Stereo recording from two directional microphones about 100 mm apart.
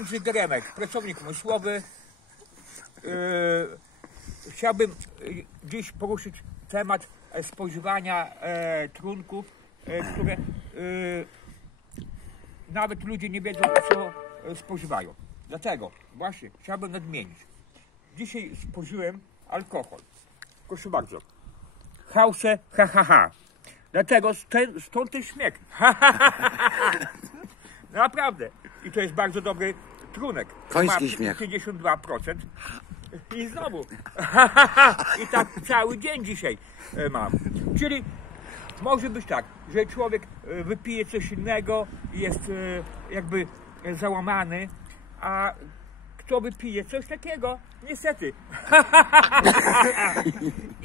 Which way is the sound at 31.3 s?
15° right (ahead or behind).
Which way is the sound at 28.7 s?
15° right (ahead or behind).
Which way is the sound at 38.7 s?
10° right (ahead or behind).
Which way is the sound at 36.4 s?
15° right (ahead or behind).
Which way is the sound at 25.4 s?
20° right (ahead or behind).